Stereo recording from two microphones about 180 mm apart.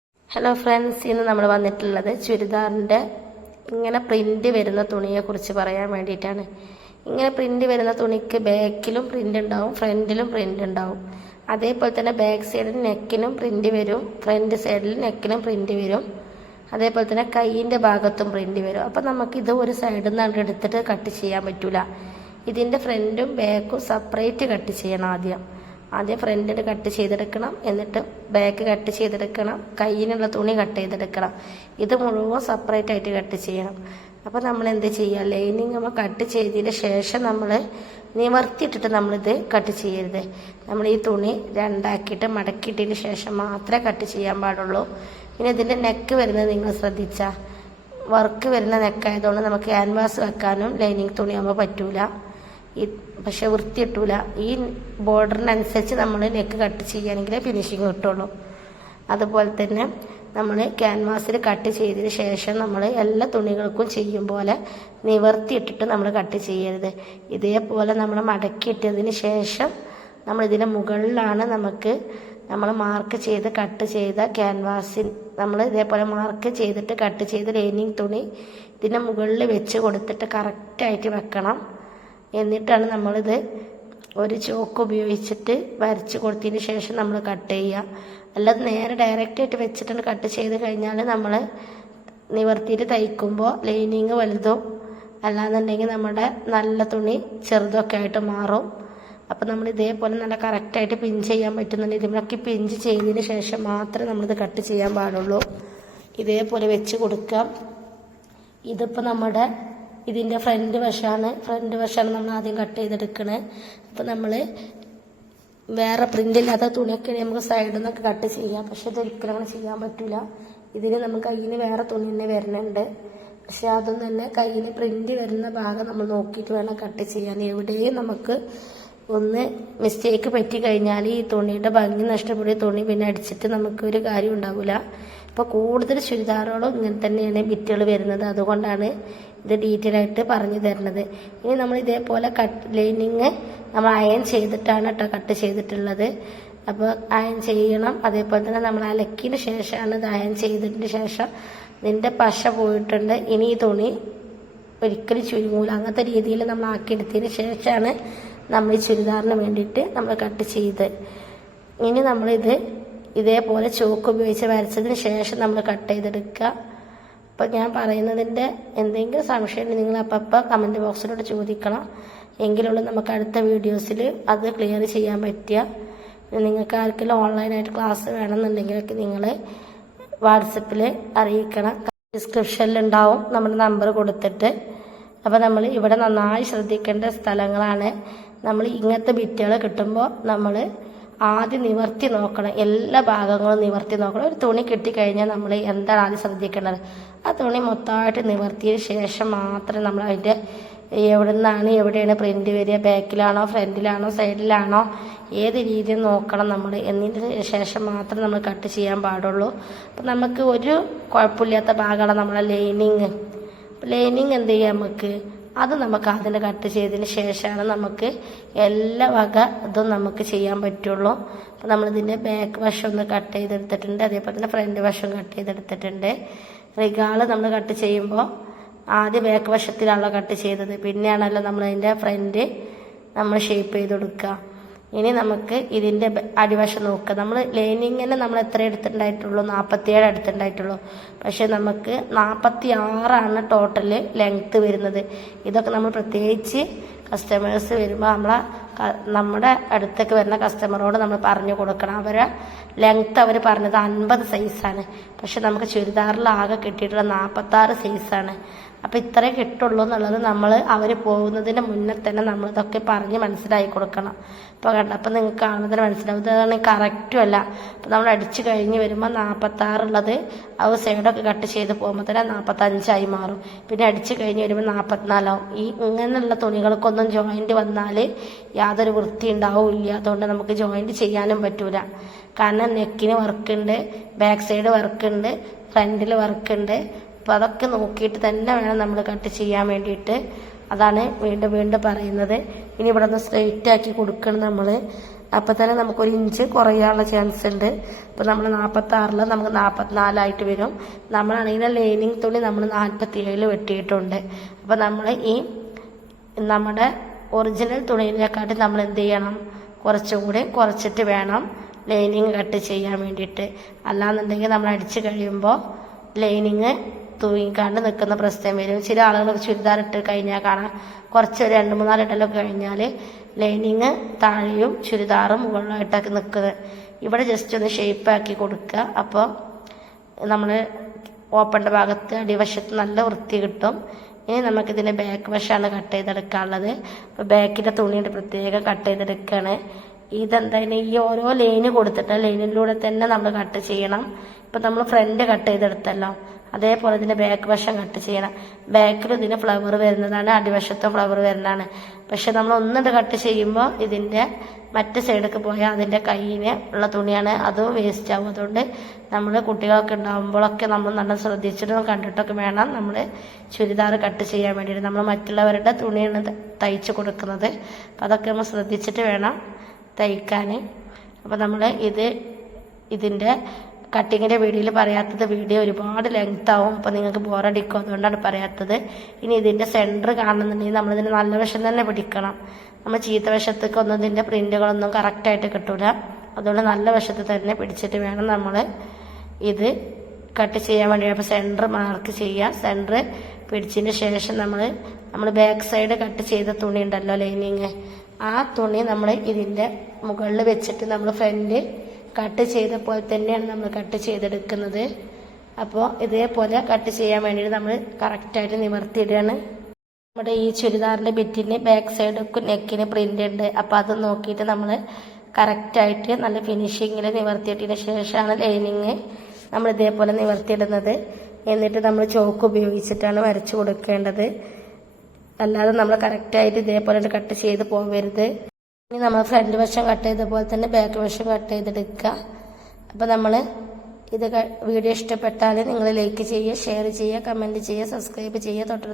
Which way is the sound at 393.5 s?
Centre (ahead or behind).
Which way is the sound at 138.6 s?
Centre (ahead or behind).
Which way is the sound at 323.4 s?
Centre (ahead or behind).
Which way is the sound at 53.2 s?
Centre (ahead or behind).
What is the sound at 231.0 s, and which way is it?
A woman's voice, 5° right (ahead or behind).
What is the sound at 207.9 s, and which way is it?
A woman's voice, centre (ahead or behind).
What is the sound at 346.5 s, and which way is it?
A woman's voice, 10° left (ahead or behind).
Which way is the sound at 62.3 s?
Centre (ahead or behind).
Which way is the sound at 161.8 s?
5° left (ahead or behind).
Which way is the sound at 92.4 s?
Centre (ahead or behind).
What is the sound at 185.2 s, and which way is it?
A woman's voice, centre (ahead or behind).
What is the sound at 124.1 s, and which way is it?
A woman's voice, 15° right (ahead or behind).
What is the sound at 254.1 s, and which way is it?
A woman's voice, centre (ahead or behind).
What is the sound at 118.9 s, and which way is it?
A woman's voice, 25° right (ahead or behind).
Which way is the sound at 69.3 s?
Centre (ahead or behind).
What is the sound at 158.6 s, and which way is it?
A woman's voice, 10° left (ahead or behind).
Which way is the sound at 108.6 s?
5° left (ahead or behind).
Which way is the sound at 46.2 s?
Centre (ahead or behind).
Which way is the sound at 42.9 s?
Centre (ahead or behind).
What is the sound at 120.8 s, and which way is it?
A woman's voice, 10° right (ahead or behind).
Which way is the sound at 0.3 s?
Centre (ahead or behind).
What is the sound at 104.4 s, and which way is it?
A woman's voice, 10° right (ahead or behind).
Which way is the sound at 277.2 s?
Centre (ahead or behind).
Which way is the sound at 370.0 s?
Centre (ahead or behind).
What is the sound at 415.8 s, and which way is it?
A woman's voice, centre (ahead or behind).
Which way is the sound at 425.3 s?
10° right (ahead or behind).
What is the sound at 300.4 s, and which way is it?
A woman's voice, centre (ahead or behind).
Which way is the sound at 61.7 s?
50° right (ahead or behind).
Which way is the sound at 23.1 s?
5° right (ahead or behind).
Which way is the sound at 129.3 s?
Centre (ahead or behind).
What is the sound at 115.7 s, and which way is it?
A woman's voice, centre (ahead or behind).